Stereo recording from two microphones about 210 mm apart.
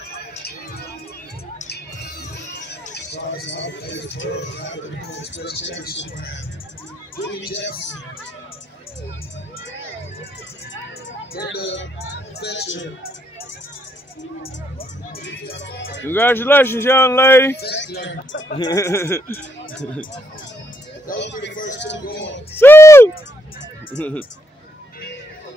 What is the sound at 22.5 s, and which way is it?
Speech, 10° left (ahead or behind).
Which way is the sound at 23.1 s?
45° left (ahead or behind).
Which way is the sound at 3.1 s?
55° left (ahead or behind).